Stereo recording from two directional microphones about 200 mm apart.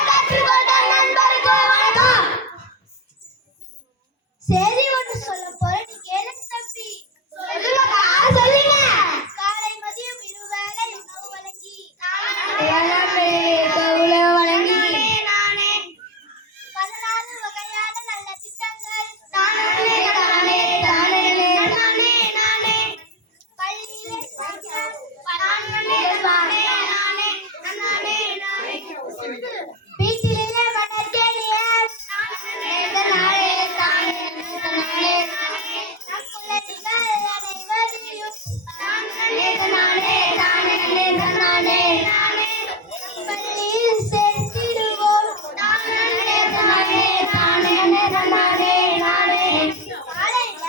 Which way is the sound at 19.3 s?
15° left (ahead or behind).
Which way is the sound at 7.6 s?
15° left (ahead or behind).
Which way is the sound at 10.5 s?
5° right (ahead or behind).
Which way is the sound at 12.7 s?
15° left (ahead or behind).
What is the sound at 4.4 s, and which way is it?
Child singing, 15° left (ahead or behind).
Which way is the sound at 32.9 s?
15° left (ahead or behind).